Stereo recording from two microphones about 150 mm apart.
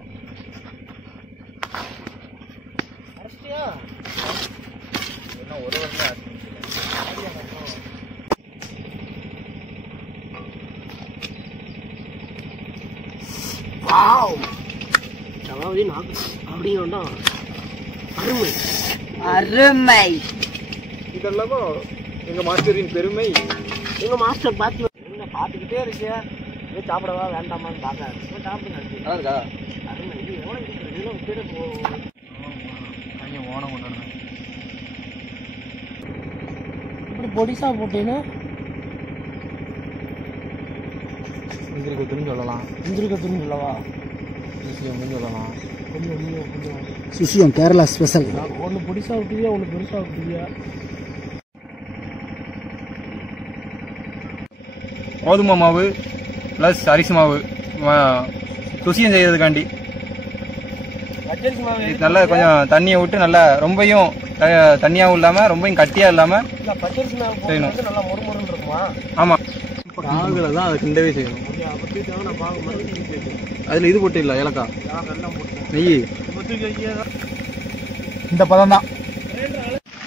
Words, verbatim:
ஒரு வருஷம் அப்படின்னா அருமை அருமை இதெல்லாமா எங்க மாஸ்டரின் பெருமை. எங்க மாஸ்டர் பார்த்து என்ன பார்த்துக்கிட்டே இருக்கியா, இது சாப்பிடவா வேண்டாமான்னு பார்க்க சாப்பிடுங்க. அருமை இது எவ்வளோ இதெல்லாம் பேர் ஓனம் கொண்டாடுறேன். இப்படி பொடிசா போட்டீங்கன்னா முந்திரி கொத்துன்னு சொல்லலாம். முந்திரி கொத்துன்னு சொல்லவா, சுசியம்னு சொல்லலாம். கொஞ்சம் கொஞ்சம் கொஞ்சம் சுசியம் கேரளா ஸ்பெஷல். ஒன்று பொடிசா விட்டுவியா, ஒன்று பெருசா விட்டுவியா. கோதுமை மாவு ப்ளஸ் அரிசி மாவு சுசியம் செய்யறதுக்காண்டி நல்லா கொஞ்சம் தண்ணியை விட்டு நல்லா ரொம்பையும் தண்ணியாகவும் இல்லாமல் ரொம்பவும் கட்டியாக இல்லாமல் செய்யணும். ஆமாம், பாகில் தான் அதை கிண்டவே செய்யணும். அதில் இது போட்டு இல்லை ஏலக்காய் நெய் இந்த பதம் தான்.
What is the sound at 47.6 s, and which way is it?
Speech, 45° left (ahead or behind).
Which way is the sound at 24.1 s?
5° left (ahead or behind).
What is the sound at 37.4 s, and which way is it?
Speech, 20° left (ahead or behind).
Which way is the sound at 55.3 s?
20° left (ahead or behind).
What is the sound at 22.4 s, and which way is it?
Speech, 15° left (ahead or behind).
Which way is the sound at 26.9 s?
10° left (ahead or behind).